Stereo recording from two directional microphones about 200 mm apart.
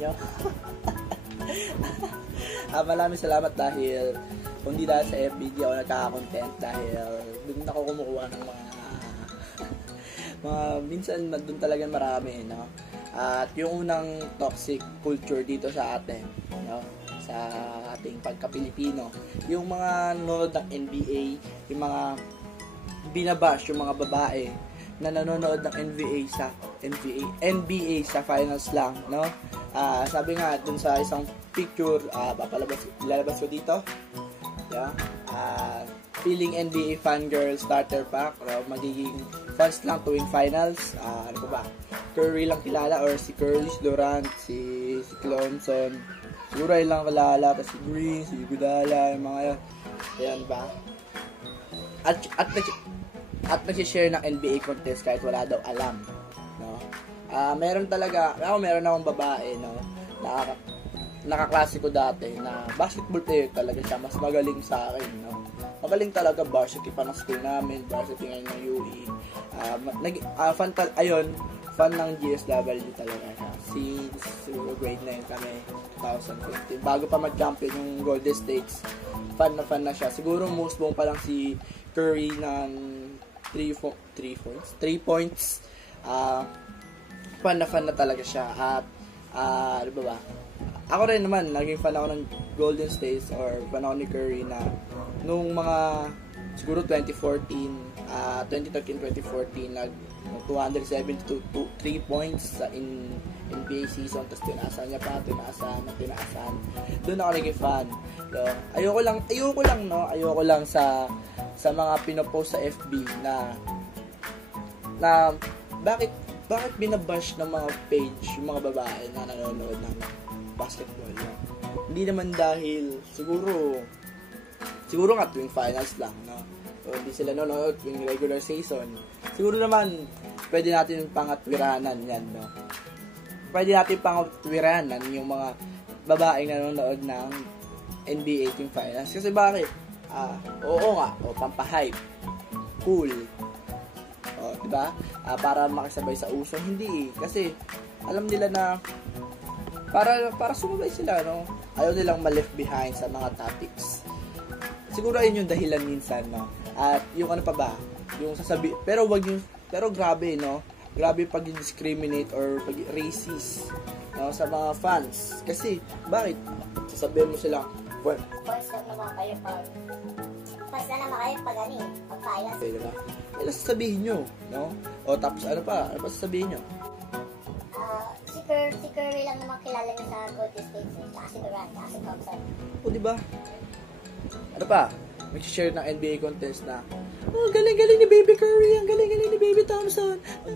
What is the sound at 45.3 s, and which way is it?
Speech, centre (ahead or behind).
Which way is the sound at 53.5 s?
5° right (ahead or behind).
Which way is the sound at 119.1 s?
Centre (ahead or behind).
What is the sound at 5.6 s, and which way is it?
Music, 10° right (ahead or behind).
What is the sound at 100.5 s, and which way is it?
Speech, centre (ahead or behind).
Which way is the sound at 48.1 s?
10° right (ahead or behind).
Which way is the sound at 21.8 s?
10° right (ahead or behind).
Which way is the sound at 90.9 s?
5° right (ahead or behind).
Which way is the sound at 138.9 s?
Centre (ahead or behind).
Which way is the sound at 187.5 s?
5° right (ahead or behind).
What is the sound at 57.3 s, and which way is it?
Speech, centre (ahead or behind).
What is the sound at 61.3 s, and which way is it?
Speech, centre (ahead or behind).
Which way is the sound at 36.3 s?
Centre (ahead or behind).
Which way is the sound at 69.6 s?
5° right (ahead or behind).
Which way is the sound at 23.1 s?
10° right (ahead or behind).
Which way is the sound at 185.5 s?
5° right (ahead or behind).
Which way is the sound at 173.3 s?
Centre (ahead or behind).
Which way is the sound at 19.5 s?
Centre (ahead or behind).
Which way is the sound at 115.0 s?
Centre (ahead or behind).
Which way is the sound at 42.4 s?
5° left (ahead or behind).